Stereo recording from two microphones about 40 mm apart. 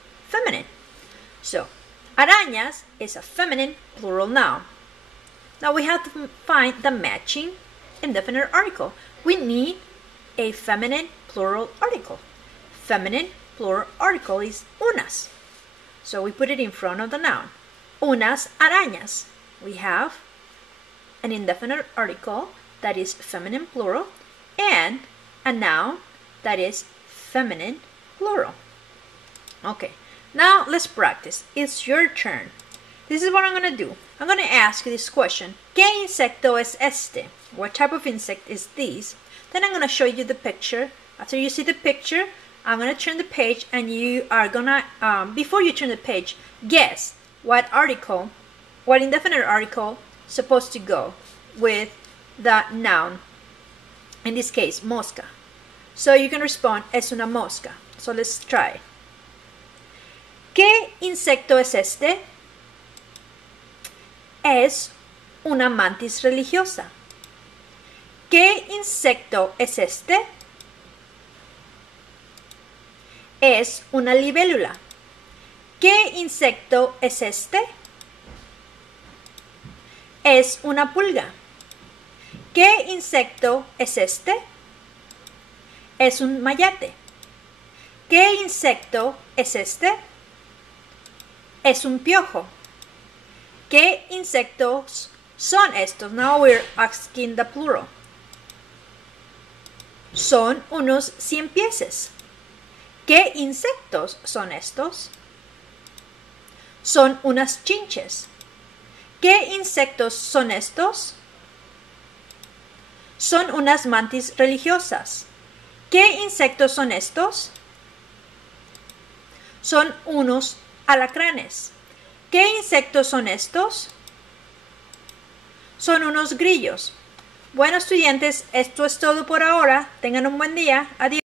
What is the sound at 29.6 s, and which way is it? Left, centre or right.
Speech, centre.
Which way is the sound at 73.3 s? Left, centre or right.
Left.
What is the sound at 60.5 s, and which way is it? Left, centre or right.
A woman's voice, centre.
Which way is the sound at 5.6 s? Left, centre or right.
Centre.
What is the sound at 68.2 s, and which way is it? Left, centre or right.
A woman's voice, left.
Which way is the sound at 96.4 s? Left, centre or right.
Centre.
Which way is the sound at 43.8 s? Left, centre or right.
Left.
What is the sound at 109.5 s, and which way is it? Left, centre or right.
A woman's voice, centre.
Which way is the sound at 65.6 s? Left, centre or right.
Centre.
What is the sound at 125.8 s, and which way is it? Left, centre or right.
A woman's voice, centre.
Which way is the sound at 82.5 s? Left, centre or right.
Left.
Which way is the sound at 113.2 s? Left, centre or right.
Centre.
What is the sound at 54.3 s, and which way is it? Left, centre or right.
A woman's voice, left.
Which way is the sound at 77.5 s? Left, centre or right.
Left.